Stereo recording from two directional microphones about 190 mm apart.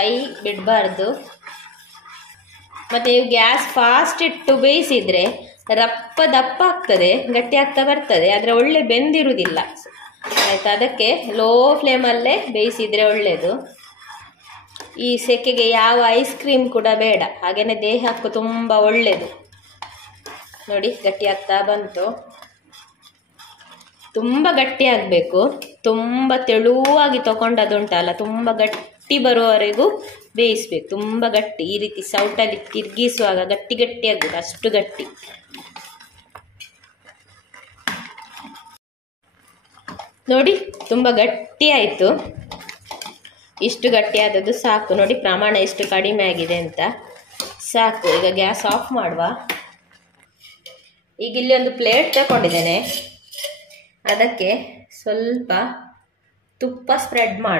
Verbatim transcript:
ಕೈ ಬಿಡಬಾರ್ದು. ಮತ್ತು ನೀವು ಗ್ಯಾಸ್ ಫಾಸ್ಟ್ ಇಟ್ಟು ಬೇಯಿಸಿದರೆ ರಪ್ಪ ದಪ್ಪ ಆಗ್ತದೆ, ಗಟ್ಟಿ ಆಗ್ತಾ ಬರ್ತದೆ, ಆದರೆ ಒಳ್ಳೆ ಬೆಂದಿರುವುದಿಲ್ಲ ಆಯಿತಾ. ಅದಕ್ಕೆ ಲೋ ಫ್ಲೇಮಲ್ಲೇ ಬೇಯಿಸಿದರೆ ಒಳ್ಳೆಯದು. ಈ ಸೆಕೆಗೆ ಯಾವ ಐಸ್ ಕ್ರೀಮ್ ಕೂಡ ಬೇಡ, ಹಾಗೆಯೇ ದೇಹಕ್ಕೂ ತುಂಬ ಒಳ್ಳೆಯದು. ನೋಡಿ ಗಟ್ಟಿ ಆಗ್ತಾ ಬಂತು. ತುಂಬ ಗಟ್ಟಿ ಆಗಬೇಕು, ತುಂಬ ತೆಳುವಾಗಿ ತೊಗೊಂಡದುಂಟಲ್ಲ ತುಂಬ ಗಟ್ಟಿ ಬರುವವರೆಗೂ ಬೇಯಿಸ್ಬೇಕು. ತುಂಬ ಗಟ್ಟಿ, ಈ ರೀತಿ ಸೌಟಲ್ಲಿ ತಿರುಗಿಸುವಾಗ ಗಟ್ಟಿ ಗಟ್ಟಿ ಆಗಬೇಕು, ಅಷ್ಟು ಗಟ್ಟಿ. ನೋಡಿ ತುಂಬ ಗಟ್ಟಿ ಆಯಿತು. ಇಷ್ಟು ಗಟ್ಟಿ ಆದದ್ದು ಸಾಕು. ನೋಡಿ ಪ್ರಮಾಣ ಎಷ್ಟು ಕಡಿಮೆ ಆಗಿದೆ ಅಂತ ಸಾಕು. ಈಗ ಗ್ಯಾಸ್ ಆಫ್ ಮಾಡುವ. ಈಗ ಇಲ್ಲಿ ಒಂದು ಪ್ಲೇಟ್ ತಗೊಂಡಿದ್ದೇನೆ, ಅದಕ್ಕೆ ಸ್ವಲ್ಪ ತುಪ್ಪ ಸ್ಪ್ರೆಡ್ ಮಾಡಿ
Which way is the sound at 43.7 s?
40° left (ahead or behind).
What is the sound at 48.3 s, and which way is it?
A woman's voice, 40° left (ahead or behind).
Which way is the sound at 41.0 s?
35° left (ahead or behind).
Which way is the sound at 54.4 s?
55° right (ahead or behind).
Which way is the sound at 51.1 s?
25° right (ahead or behind).